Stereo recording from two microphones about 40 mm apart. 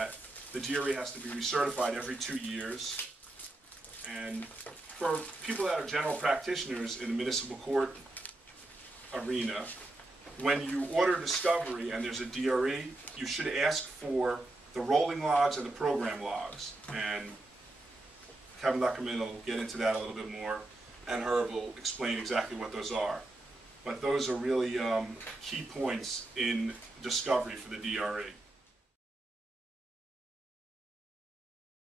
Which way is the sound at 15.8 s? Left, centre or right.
Centre.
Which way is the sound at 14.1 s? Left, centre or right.
Centre.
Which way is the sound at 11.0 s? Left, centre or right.
Centre.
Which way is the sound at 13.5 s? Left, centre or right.
Centre.